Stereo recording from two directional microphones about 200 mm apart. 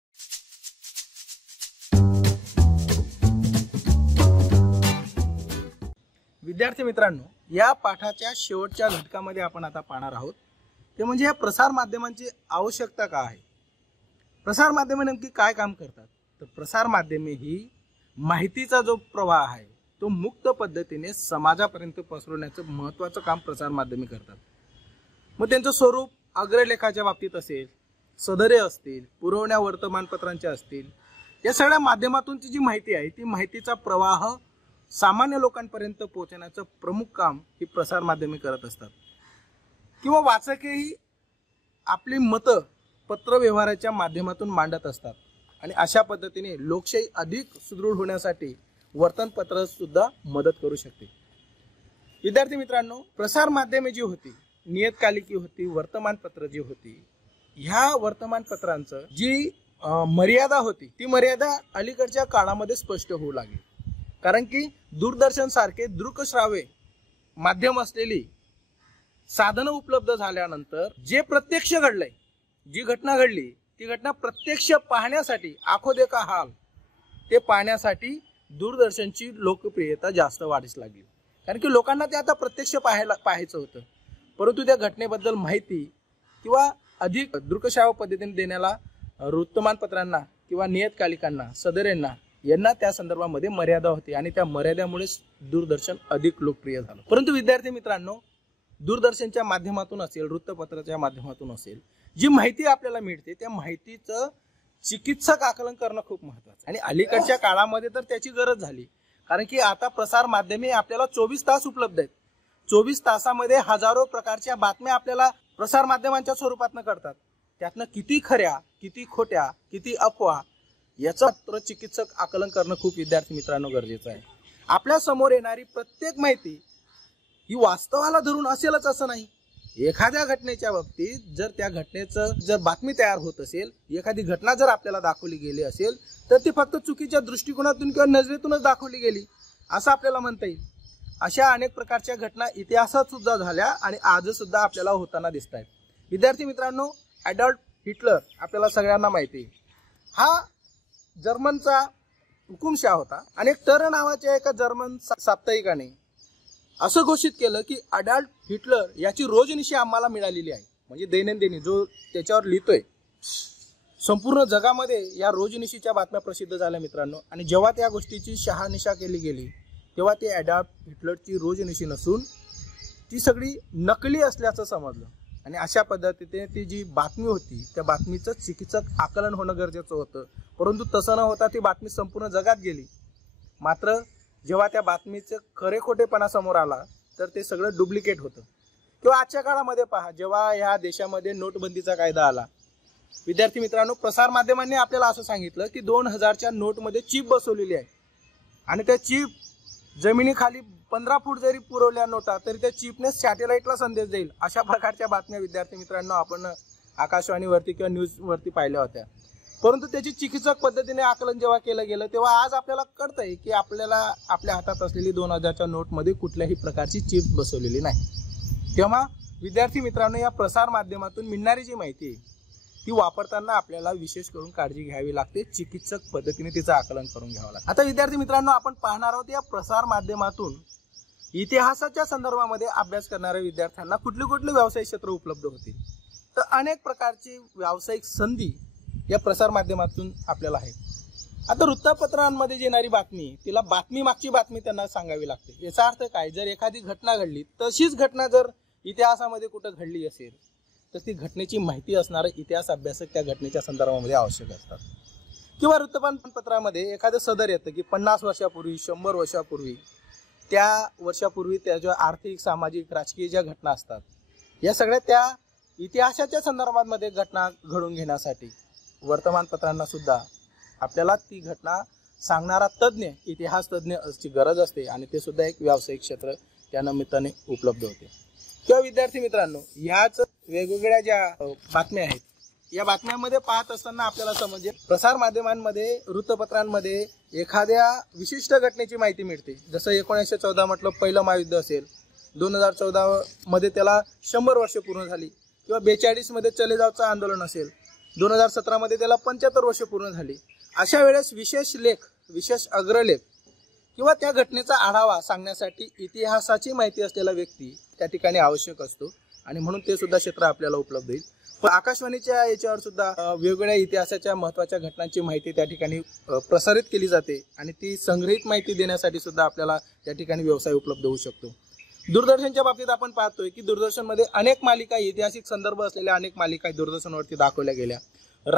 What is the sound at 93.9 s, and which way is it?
A man's voice, 5° right (ahead or behind).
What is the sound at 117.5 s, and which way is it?
Speech, 5° right (ahead or behind).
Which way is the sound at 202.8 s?
20° right (ahead or behind).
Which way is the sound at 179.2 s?
5° right (ahead or behind).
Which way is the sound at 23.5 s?
Centre (ahead or behind).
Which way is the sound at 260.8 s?
20° right (ahead or behind).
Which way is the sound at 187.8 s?
10° right (ahead or behind).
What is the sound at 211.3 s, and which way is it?
A man's voice, 5° right (ahead or behind).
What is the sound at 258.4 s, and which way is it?
Speech, 10° right (ahead or behind).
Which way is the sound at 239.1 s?
25° right (ahead or behind).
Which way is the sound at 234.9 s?
10° right (ahead or behind).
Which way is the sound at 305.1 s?
Centre (ahead or behind).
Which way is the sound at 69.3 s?
5° right (ahead or behind).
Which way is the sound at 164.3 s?
25° right (ahead or behind).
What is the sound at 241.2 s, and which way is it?
A man's voice, 35° right (ahead or behind).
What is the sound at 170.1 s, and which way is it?
Speech, 25° right (ahead or behind).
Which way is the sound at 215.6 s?
5° right (ahead or behind).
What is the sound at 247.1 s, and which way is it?
Speech, centre (ahead or behind).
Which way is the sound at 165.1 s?
5° right (ahead or behind).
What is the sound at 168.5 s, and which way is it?
A man's voice, 5° right (ahead or behind).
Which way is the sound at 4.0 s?
5° right (ahead or behind).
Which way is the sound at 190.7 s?
5° right (ahead or behind).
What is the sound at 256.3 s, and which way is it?
Speech, 25° right (ahead or behind).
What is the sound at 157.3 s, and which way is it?
Speech, 30° right (ahead or behind).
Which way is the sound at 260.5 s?
5° right (ahead or behind).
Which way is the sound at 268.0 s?
20° right (ahead or behind).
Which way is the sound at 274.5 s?
5° right (ahead or behind).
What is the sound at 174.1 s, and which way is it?
Speech, 20° right (ahead or behind).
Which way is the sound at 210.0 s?
5° right (ahead or behind).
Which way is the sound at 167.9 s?
25° right (ahead or behind).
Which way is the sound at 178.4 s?
20° right (ahead or behind).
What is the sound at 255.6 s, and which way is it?
Speech, 5° right (ahead or behind).